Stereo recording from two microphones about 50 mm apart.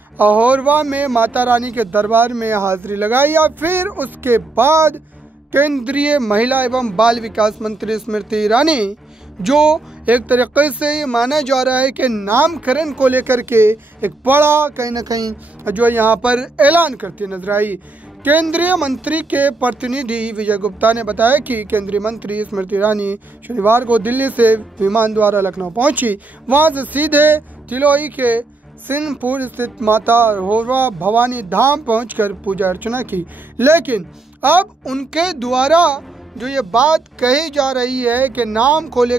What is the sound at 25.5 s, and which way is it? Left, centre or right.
Speech, right.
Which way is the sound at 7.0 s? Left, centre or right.
Centre.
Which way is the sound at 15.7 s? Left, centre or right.
Right.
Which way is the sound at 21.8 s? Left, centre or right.
Right.